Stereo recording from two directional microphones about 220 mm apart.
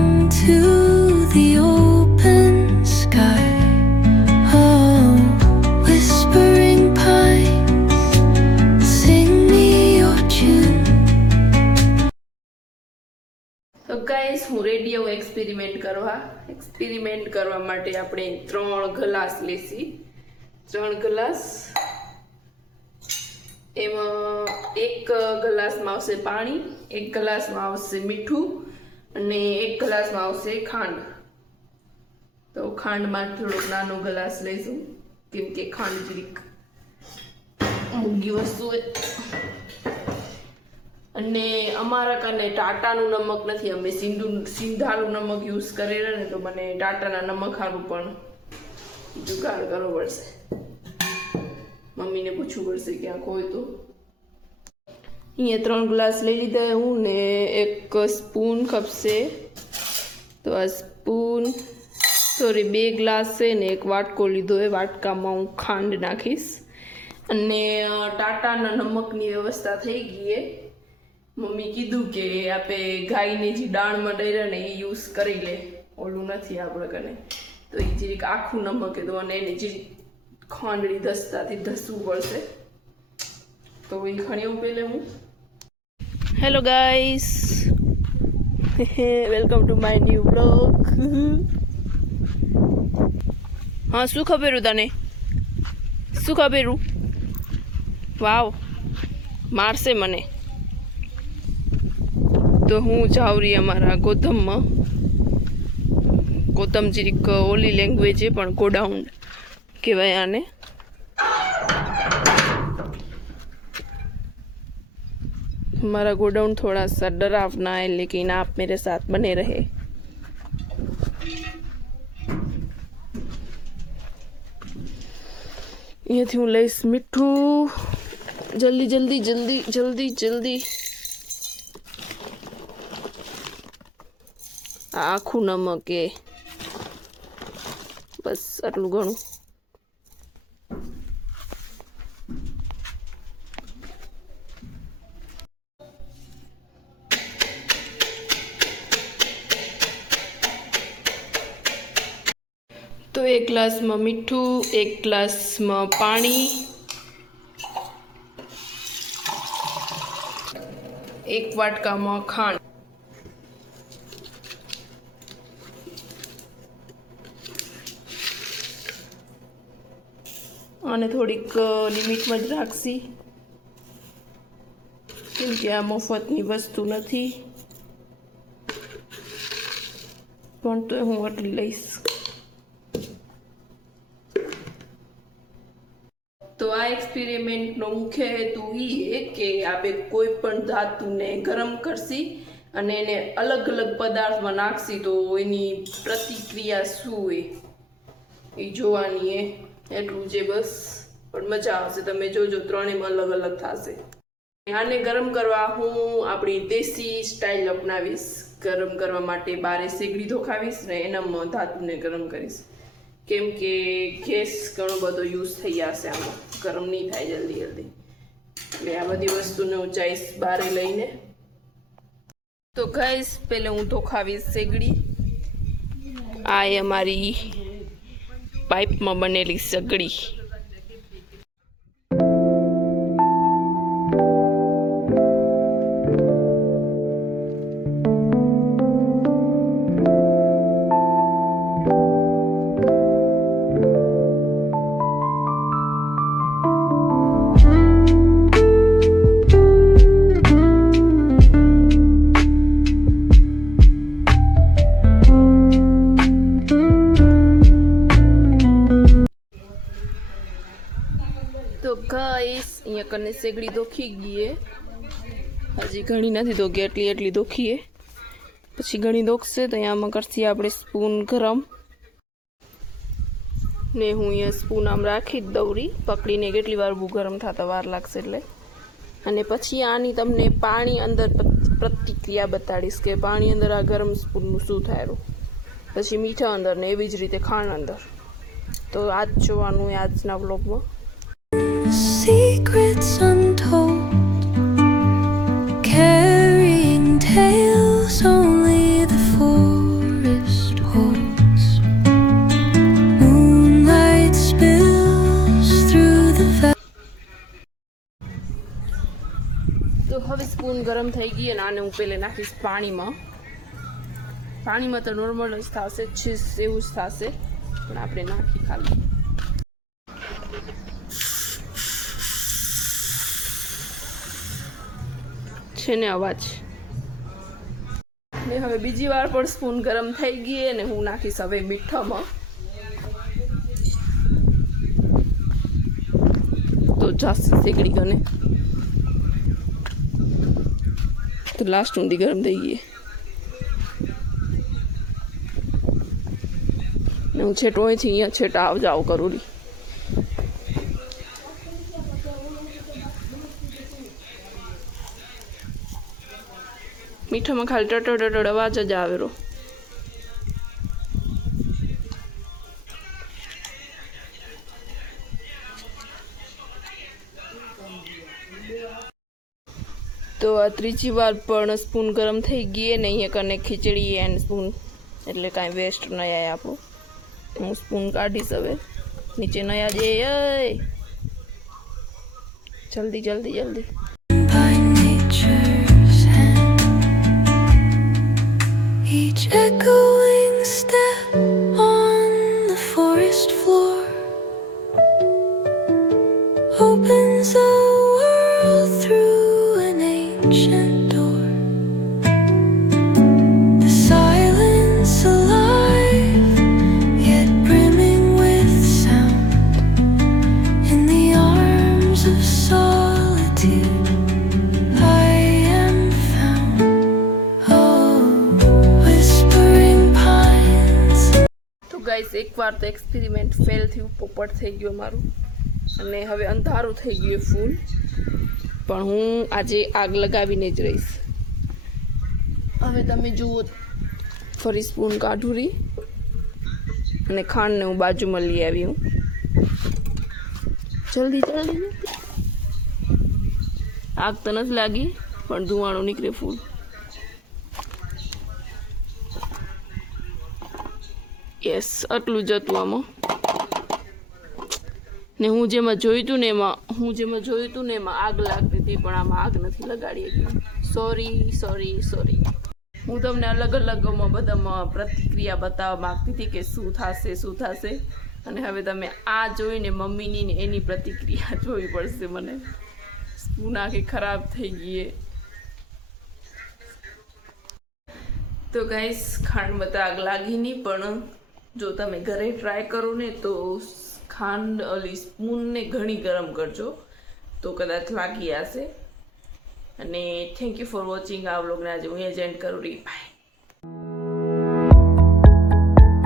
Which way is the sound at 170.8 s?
5° left (ahead or behind).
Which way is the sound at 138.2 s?
5° right (ahead or behind).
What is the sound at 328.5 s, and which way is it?
Speech, 10° right (ahead or behind).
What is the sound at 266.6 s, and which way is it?
A woman's voice, centre (ahead or behind).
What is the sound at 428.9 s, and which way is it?
Speech, 5° left (ahead or behind).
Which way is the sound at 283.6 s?
15° left (ahead or behind).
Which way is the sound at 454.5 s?
Centre (ahead or behind).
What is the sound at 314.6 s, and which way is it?
Speech, 15° right (ahead or behind).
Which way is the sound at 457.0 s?
35° right (ahead or behind).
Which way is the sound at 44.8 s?
5° right (ahead or behind).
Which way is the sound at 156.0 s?
Centre (ahead or behind).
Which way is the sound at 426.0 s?
10° right (ahead or behind).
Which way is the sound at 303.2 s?
Centre (ahead or behind).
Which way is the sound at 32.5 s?
5° right (ahead or behind).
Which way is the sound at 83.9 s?
15° right (ahead or behind).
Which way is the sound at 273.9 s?
5° left (ahead or behind).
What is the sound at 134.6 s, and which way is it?
Speech, centre (ahead or behind).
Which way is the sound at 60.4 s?
Centre (ahead or behind).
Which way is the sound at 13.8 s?
Centre (ahead or behind).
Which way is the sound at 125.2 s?
5° left (ahead or behind).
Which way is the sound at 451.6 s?
5° left (ahead or behind).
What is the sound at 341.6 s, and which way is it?
Speech, 30° left (ahead or behind).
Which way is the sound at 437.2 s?
15° left (ahead or behind).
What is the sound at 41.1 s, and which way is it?
A woman's voice, 15° right (ahead or behind).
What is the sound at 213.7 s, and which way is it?
Speech, 5° right (ahead or behind).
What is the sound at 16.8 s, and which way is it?
Speech, 10° right (ahead or behind).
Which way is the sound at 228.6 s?
Centre (ahead or behind).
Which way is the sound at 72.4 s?
5° right (ahead or behind).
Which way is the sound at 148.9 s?
10° right (ahead or behind).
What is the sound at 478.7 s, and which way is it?
Speech, centre (ahead or behind).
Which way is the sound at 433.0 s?
50° left (ahead or behind).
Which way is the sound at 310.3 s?
15° right (ahead or behind).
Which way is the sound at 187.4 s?
5° right (ahead or behind).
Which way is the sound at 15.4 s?
5° right (ahead or behind).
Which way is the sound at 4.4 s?
Centre (ahead or behind).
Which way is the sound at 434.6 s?
15° left (ahead or behind).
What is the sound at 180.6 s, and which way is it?
Speech, 10° left (ahead or behind).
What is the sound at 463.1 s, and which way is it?
Speech, 5° right (ahead or behind).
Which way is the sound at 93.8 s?
5° left (ahead or behind).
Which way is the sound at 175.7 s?
10° left (ahead or behind).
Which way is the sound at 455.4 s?
Centre (ahead or behind).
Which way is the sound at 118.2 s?
5° left (ahead or behind).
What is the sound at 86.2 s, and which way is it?
Speech, centre (ahead or behind).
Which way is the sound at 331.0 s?
10° right (ahead or behind).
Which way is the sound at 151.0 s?
10° right (ahead or behind).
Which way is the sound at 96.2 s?
Centre (ahead or behind).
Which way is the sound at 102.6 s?
5° right (ahead or behind).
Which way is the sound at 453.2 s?
20° right (ahead or behind).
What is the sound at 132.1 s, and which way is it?
Boat, 30° left (ahead or behind).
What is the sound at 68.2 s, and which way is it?
A woman's voice, 10° right (ahead or behind).